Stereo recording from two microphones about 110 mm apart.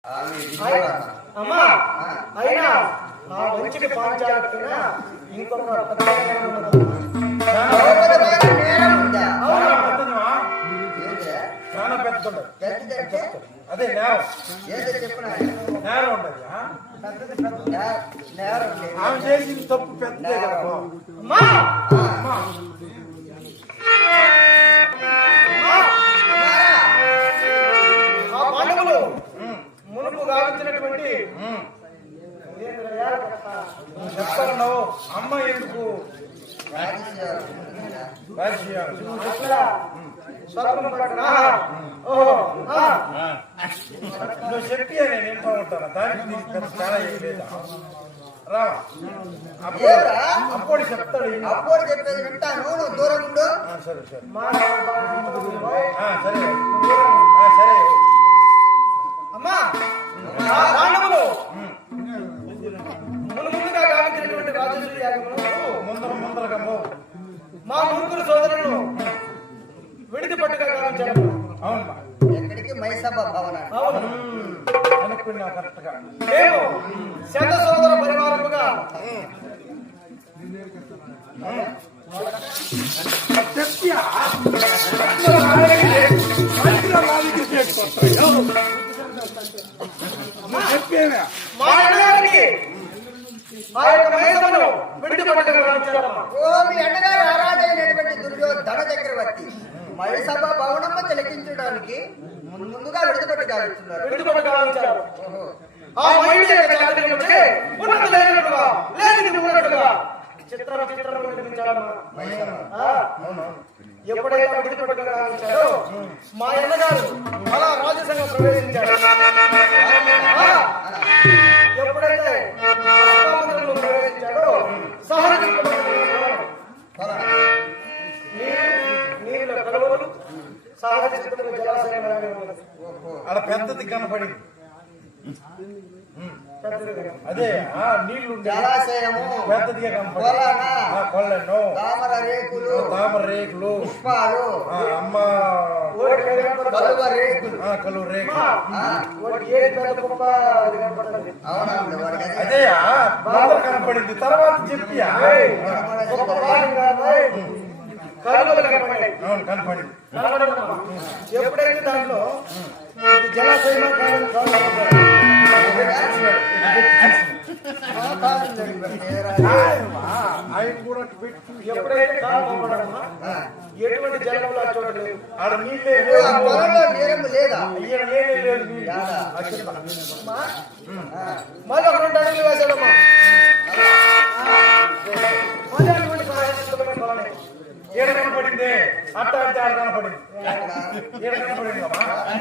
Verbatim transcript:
అమ్మా అయినా నా మంచి పాంచాలకున ఇంకొక పదహారు ఉన్నది చాలా పెద్దది పెద్దది అదే నేరం ఏదో చెప్పనా నేరం ఉండదు పెద్దది పెద్ద నేరం ఆమె చేసిన తప్పు పెద్దదే కదా అమ్మా అమ్మా ఆ పండుగలు మునుపు గావించినటువంటి చెప్తాను అమ్మ ఎందుకు నువ్వు చెప్పి అని నేను వింటూ ఉంటాను దానికి చాలా లేదా రా అప్పుడు చెప్తాడు అప్పుడు చెప్పేది వింటాను నువ్వు దూరం ఉండు సరే సరే సరే సరే అమ్మా పాండవులు ముందు ముందుగా గావించినటువంటి రాజేశ్వరి యాగములు ముందర ముందరగా మా ముగ్గురు సోదరులను విడిది పట్టుగా గావించారు అవును ఎక్కడికి మైసభ భవన అవును అనుకున్నా కరెక్ట్గా మేము శత సోదర పరివారముగా సత్య ఆ యొక్క మైసభను విడిది పట్టుగా గావించారు ఓ మీ అన్నగారు ఆరాధైనటువంటి దుర్యోధన చక్రవర్తి మైసభ భవనమ్మ తిలకించడానికి ముందుగా విడిదిపట్టి గావిస్తున్నారు విడిదిపట్టి గావించారు ఆ మైడి యొక్క చాతుర్యముచే ఉన్నత లేనట్టుగా లేనిది ఉన్నట్టుగా చిత్రం చిత్రం వినిపించాలమ్మా ఎప్పుడైతే విడిదిపట్టి గావించారో మా అన్నగారు అలా రాజసంగం ప్రవేశించారు ఎప్పుడైతే ప్రవేశించాడో సహజ నీళ్ళ కలువలు సహజ జలాశయం అలా పెద్దది కనపడి అదే నీళ్లు జలాశయము పెద్దదిగా కనపడి కొలను తామర రేకులు తామర రేకులు పుష్పాలు అమ్మ కలువ రేకులు కలువ రేకులు అదే కనపడింది తర్వాత చెప్పి కనపడింది ఎప్పుడైతే దాంట్లో జలాశయం ఆయన కూడా ఎప్పుడైతే ఎటువంటి జలంలో చూడలేదు ఆడ నీళ్ళే లేదా మళ్ళీ ఒక రెండు అడుగులు వేసాడమ్మా మళ్ళీ అటువంటి ఏడ కనపడింది అట్ట అంటే ఆడ కనపడింది ఏడ కనపడింది అమ్మా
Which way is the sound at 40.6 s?
30° left (ahead or behind).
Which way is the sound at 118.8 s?
30° left (ahead or behind).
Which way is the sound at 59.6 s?
30° left (ahead or behind).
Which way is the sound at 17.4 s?
30° left (ahead or behind).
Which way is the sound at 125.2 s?
30° left (ahead or behind).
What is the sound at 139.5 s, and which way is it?
Speech, 20° left (ahead or behind).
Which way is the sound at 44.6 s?
20° left (ahead or behind).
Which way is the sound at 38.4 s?
20° left (ahead or behind).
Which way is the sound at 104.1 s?
30° left (ahead or behind).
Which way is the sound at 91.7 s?
30° left (ahead or behind).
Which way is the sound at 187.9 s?
20° left (ahead or behind).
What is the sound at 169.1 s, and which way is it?
Speech, 25° left (ahead or behind).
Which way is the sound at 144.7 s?
20° left (ahead or behind).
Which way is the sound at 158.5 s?
30° left (ahead or behind).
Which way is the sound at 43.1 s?
45° left (ahead or behind).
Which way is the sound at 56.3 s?
30° left (ahead or behind).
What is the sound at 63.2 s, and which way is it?
Sheep, 30° left (ahead or behind).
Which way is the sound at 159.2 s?
20° left (ahead or behind).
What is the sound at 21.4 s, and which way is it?
Music, 30° left (ahead or behind).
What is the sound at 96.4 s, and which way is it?
A woman's voice, 10° left (ahead or behind).